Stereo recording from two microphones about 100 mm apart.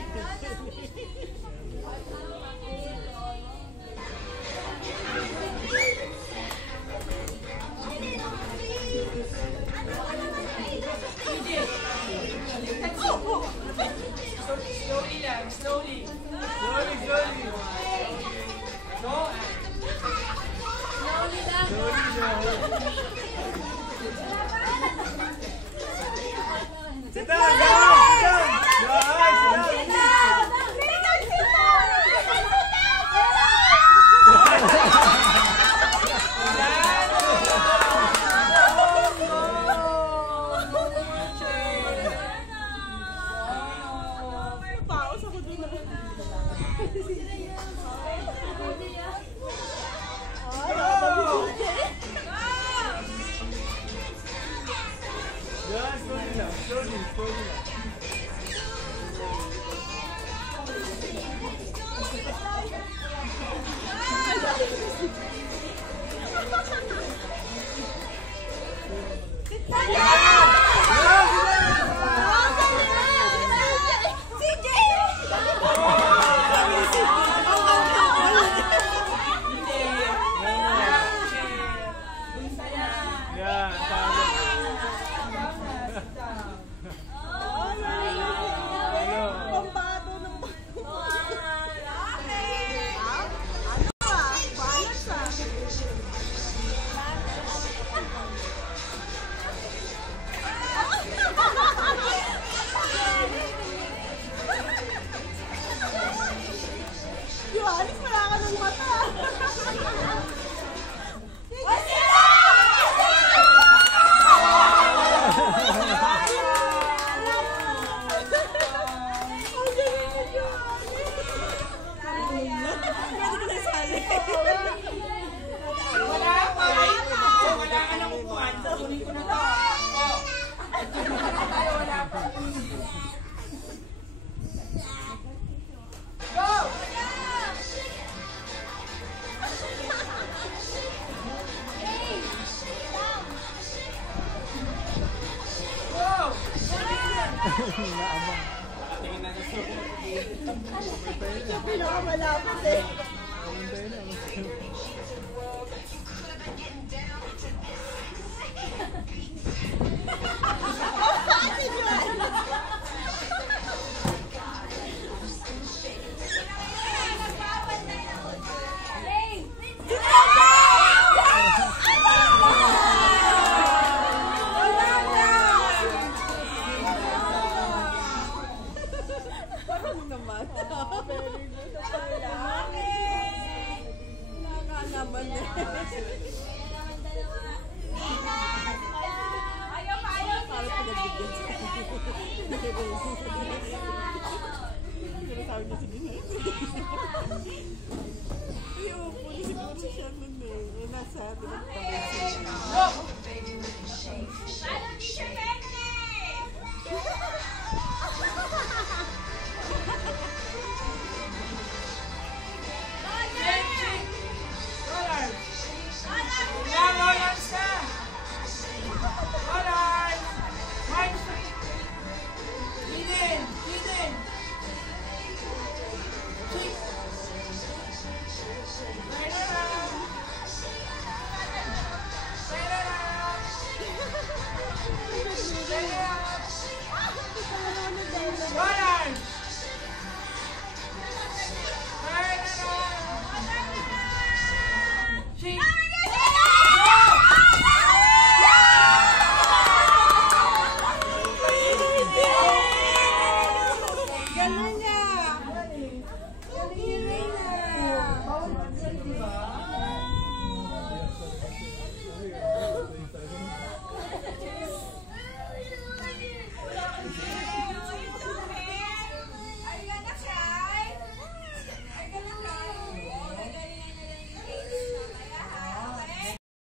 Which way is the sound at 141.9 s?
15° left (ahead or behind).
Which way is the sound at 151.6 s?
50° left (ahead or behind).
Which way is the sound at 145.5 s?
15° left (ahead or behind).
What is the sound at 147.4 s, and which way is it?
Run, 15° left (ahead or behind).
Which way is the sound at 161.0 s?
55° left (ahead or behind).